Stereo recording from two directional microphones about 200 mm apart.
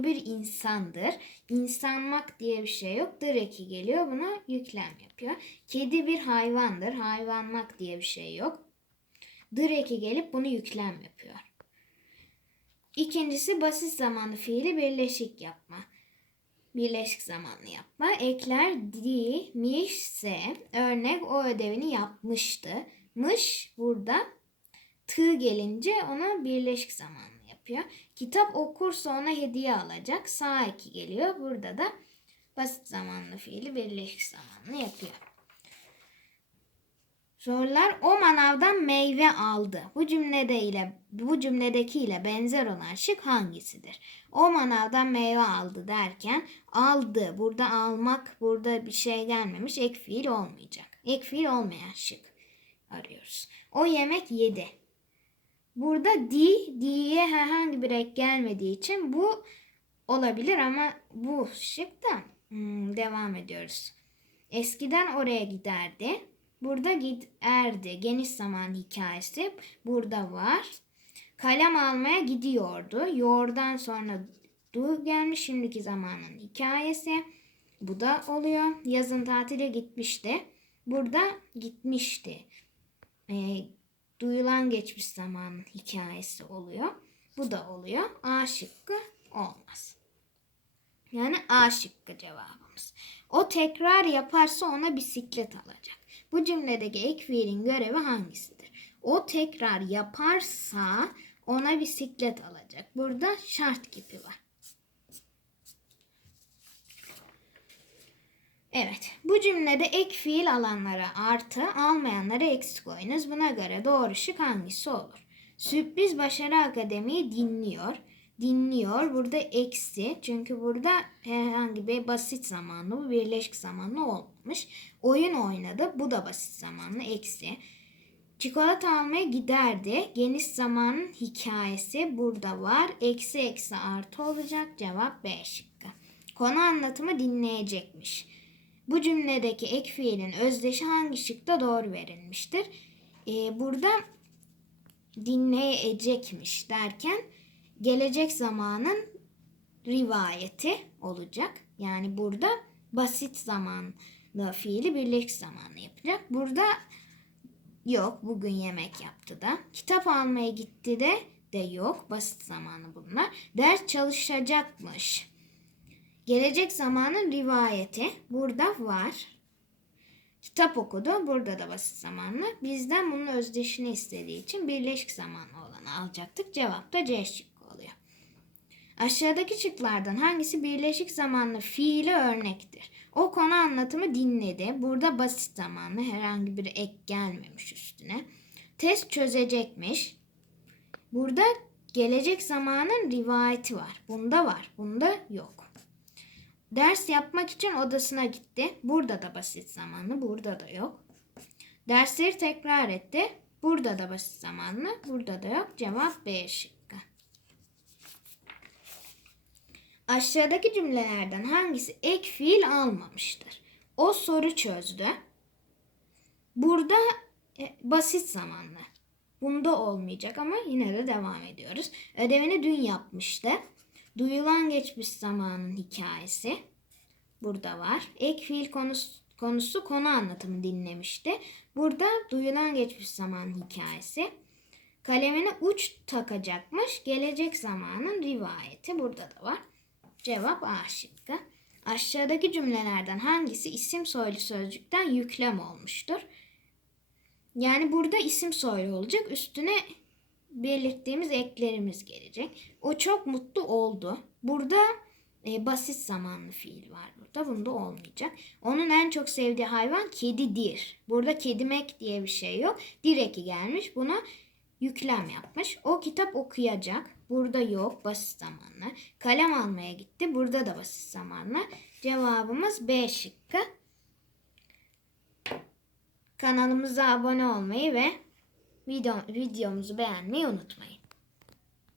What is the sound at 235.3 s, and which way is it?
Speech, 30° left (ahead or behind).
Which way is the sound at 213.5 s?
25° left (ahead or behind).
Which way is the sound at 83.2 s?
30° left (ahead or behind).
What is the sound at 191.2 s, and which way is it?
Speech, 35° left (ahead or behind).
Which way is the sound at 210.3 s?
35° left (ahead or behind).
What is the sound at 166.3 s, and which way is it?
A woman's voice, 35° left (ahead or behind).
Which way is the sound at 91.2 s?
30° left (ahead or behind).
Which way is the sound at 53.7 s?
35° left (ahead or behind).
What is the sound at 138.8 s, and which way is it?
Speech, 30° left (ahead or behind).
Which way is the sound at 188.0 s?
35° left (ahead or behind).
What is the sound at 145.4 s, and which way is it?
Speech, 30° left (ahead or behind).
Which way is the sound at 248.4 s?
30° left (ahead or behind).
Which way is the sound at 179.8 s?
35° left (ahead or behind).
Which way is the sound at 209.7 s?
30° left (ahead or behind).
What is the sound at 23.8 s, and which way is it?
Speech, 30° left (ahead or behind).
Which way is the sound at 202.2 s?
35° left (ahead or behind).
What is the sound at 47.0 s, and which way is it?
Speech, 35° left (ahead or behind).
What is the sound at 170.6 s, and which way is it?
A woman's voice, 35° left (ahead or behind).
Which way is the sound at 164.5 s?
35° left (ahead or behind).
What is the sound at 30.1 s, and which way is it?
Speech, 30° left (ahead or behind).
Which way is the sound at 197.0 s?
35° left (ahead or behind).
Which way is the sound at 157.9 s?
35° left (ahead or behind).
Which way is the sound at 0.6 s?
30° left (ahead or behind).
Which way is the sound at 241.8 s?
30° left (ahead or behind).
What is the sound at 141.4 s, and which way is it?
Speech, 30° left (ahead or behind).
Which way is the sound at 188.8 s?
35° left (ahead or behind).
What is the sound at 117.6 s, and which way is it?
Speech, 30° left (ahead or behind).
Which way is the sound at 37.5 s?
30° left (ahead or behind).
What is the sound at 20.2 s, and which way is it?
A woman's voice, 30° left (ahead or behind).